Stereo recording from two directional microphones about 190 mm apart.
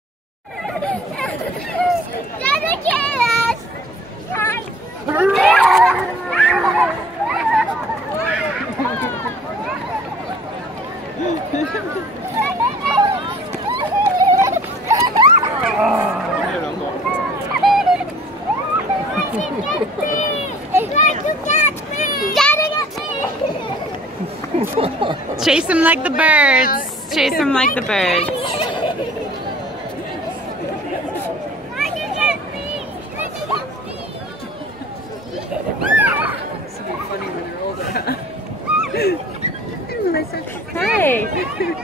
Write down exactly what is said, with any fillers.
Chase them like the birds. Chase them like the birds. This will be funny when you're older. Hi.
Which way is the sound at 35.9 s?
10° right (ahead or behind).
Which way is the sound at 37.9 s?
55° left (ahead or behind).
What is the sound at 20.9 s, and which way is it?
Children playing, 40° left (ahead or behind).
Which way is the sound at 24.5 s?
30° right (ahead or behind).